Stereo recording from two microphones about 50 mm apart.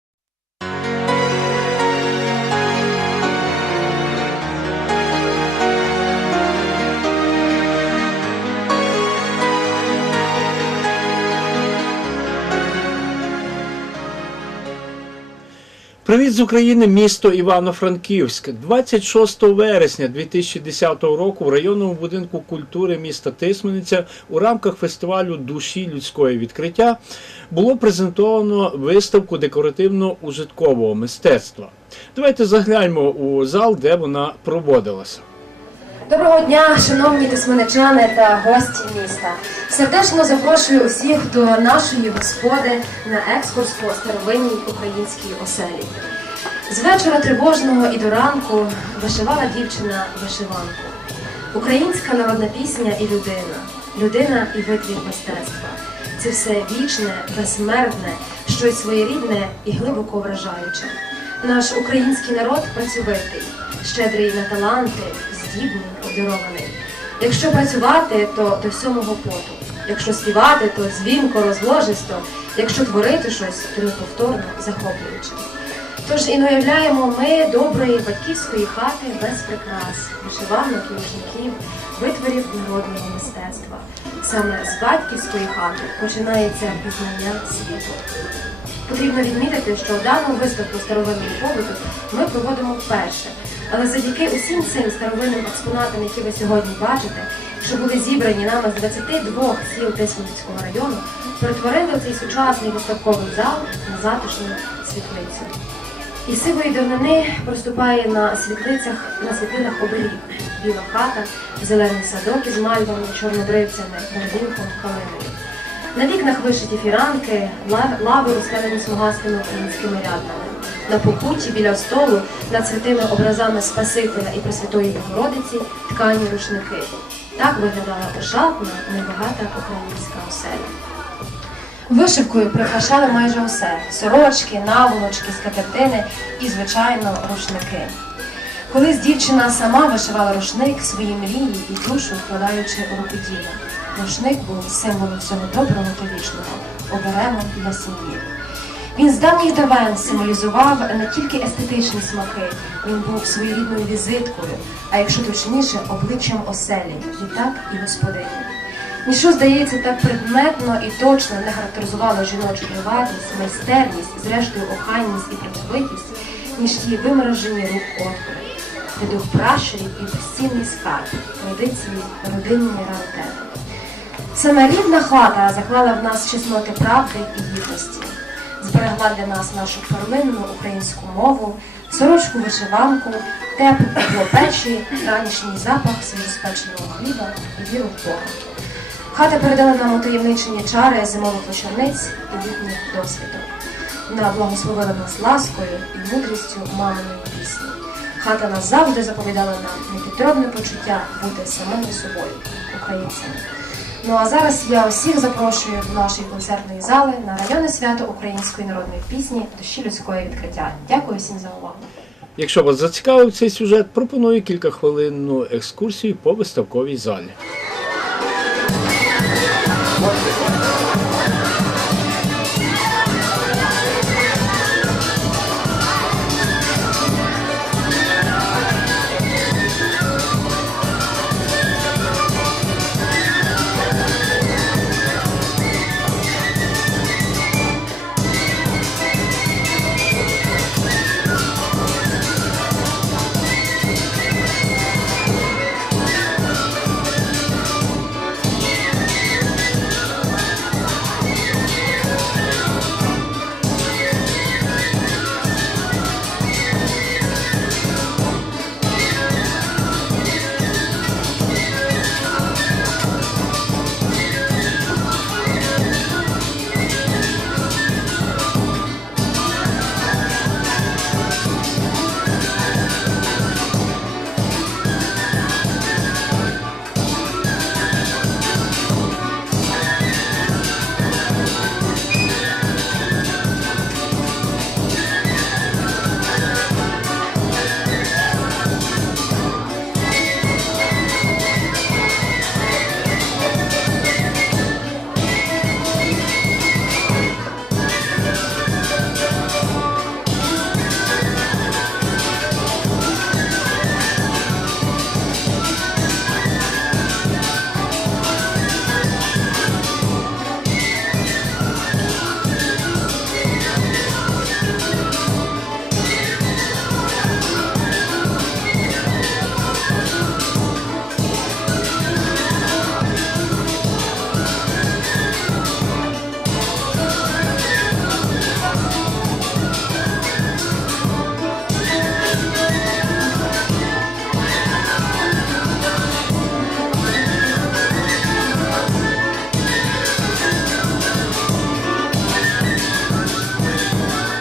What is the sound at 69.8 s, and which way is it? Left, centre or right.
Speech, centre.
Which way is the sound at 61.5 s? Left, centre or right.
Centre.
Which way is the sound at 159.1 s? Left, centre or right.
Right.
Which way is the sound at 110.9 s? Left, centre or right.
Left.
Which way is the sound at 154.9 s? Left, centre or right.
Right.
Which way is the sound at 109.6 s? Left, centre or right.
Centre.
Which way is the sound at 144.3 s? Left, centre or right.
Centre.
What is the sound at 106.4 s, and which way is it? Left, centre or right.
Speech, left.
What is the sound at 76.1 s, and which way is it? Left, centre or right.
Music, centre.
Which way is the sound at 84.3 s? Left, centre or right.
Left.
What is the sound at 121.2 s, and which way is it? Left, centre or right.
A woman's voice, centre.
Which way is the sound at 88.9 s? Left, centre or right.
Left.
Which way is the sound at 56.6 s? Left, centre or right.
Centre.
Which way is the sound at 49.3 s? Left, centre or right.
Centre.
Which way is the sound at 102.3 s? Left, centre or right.
Left.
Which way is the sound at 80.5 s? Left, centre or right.
Left.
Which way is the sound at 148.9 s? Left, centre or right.
Centre.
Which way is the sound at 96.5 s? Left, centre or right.
Left.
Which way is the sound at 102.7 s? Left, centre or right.
Centre.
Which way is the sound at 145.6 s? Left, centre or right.
Left.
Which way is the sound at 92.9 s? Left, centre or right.
Left.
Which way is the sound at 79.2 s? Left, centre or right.
Left.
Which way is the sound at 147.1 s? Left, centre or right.
Centre.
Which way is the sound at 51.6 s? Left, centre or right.
Centre.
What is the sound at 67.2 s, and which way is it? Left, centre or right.
A woman's voice, centre.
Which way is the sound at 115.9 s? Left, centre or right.
Left.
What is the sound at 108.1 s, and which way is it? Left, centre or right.
Speech, left.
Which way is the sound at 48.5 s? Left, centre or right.
Left.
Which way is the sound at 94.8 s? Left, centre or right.
Left.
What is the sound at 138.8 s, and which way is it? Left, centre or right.
Speech, centre.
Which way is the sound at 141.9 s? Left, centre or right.
Centre.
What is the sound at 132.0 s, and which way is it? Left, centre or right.
A woman's voice, centre.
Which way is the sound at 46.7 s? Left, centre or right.
Centre.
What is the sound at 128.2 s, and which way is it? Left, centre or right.
Speech, centre.